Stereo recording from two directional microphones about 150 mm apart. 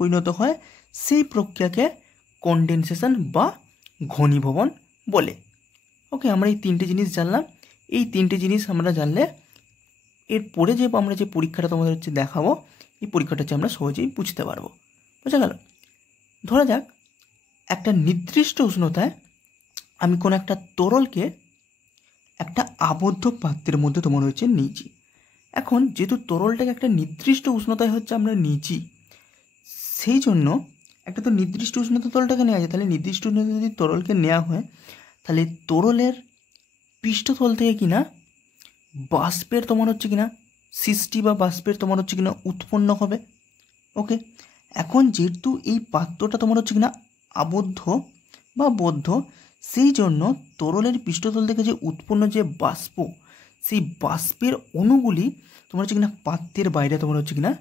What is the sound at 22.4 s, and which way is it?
Speech, 15° left (ahead or behind).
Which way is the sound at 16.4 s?
15° left (ahead or behind).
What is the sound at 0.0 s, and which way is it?
Speech, 15° left (ahead or behind).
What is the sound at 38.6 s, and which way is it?
Speech, 10° left (ahead or behind).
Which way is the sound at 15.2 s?
15° left (ahead or behind).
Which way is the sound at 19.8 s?
15° left (ahead or behind).